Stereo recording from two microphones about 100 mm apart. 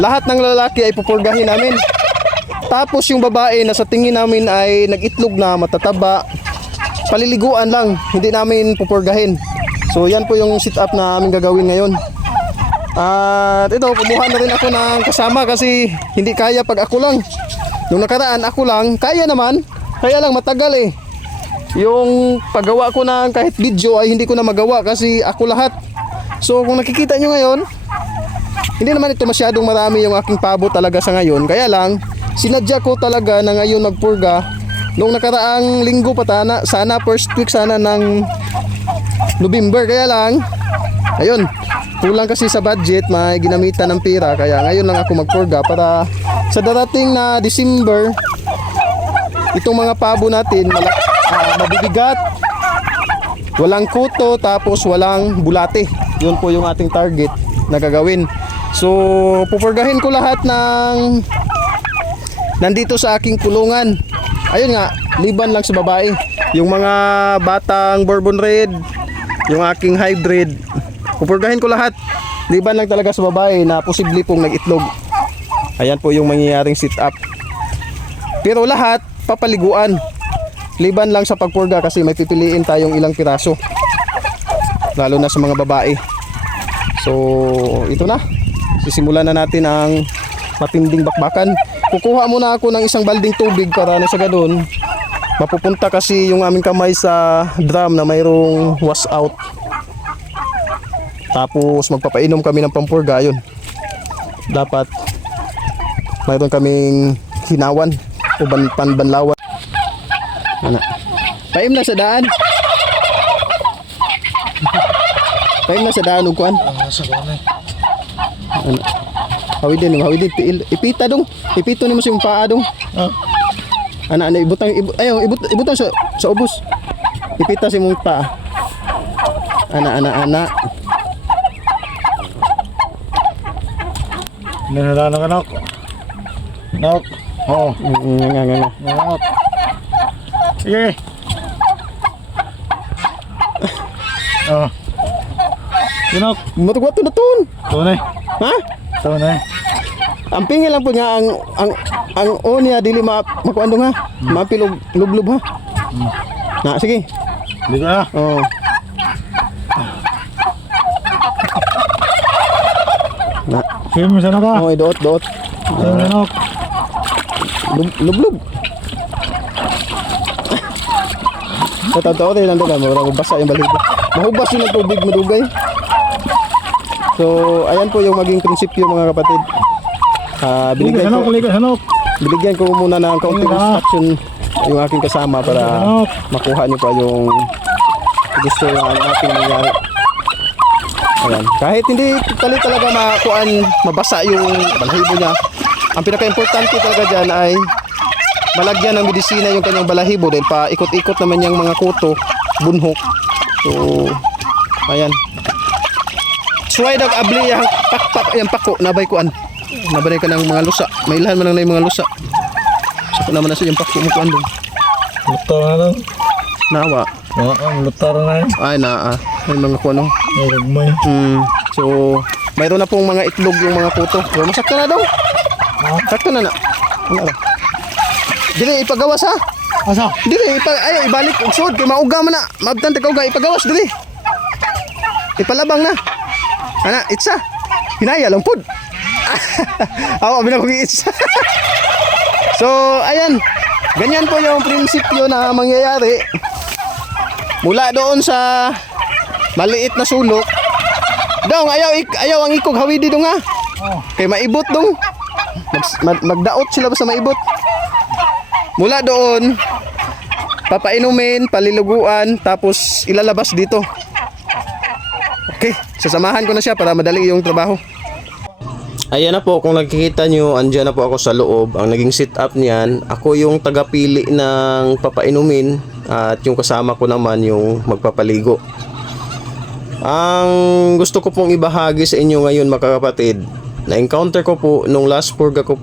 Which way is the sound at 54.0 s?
45° left (ahead or behind).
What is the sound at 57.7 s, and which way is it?
Fowl, 35° left (ahead or behind).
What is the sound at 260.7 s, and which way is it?
Speech, 10° left (ahead or behind).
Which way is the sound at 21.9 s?
60° left (ahead or behind).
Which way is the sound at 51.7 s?
50° left (ahead or behind).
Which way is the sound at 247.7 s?
10° left (ahead or behind).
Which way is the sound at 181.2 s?
20° left (ahead or behind).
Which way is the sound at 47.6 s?
50° left (ahead or behind).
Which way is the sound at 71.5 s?
Centre (ahead or behind).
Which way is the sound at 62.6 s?
35° left (ahead or behind).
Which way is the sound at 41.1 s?
35° left (ahead or behind).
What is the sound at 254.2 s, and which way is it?
Speech, 15° left (ahead or behind).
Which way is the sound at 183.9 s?
40° left (ahead or behind).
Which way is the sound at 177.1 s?
35° left (ahead or behind).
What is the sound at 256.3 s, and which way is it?
Speech, 25° left (ahead or behind).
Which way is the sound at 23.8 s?
45° left (ahead or behind).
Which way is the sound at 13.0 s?
35° left (ahead or behind).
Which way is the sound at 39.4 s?
50° left (ahead or behind).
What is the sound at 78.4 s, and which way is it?
Speech, 35° left (ahead or behind).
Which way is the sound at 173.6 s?
40° right (ahead or behind).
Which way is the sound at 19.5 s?
55° left (ahead or behind).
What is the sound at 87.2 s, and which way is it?
Speech, 40° left (ahead or behind).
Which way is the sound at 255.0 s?
40° left (ahead or behind).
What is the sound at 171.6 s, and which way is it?
Speech, 40° left (ahead or behind).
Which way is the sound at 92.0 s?
55° left (ahead or behind).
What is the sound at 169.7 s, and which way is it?
Splash, 40° left (ahead or behind).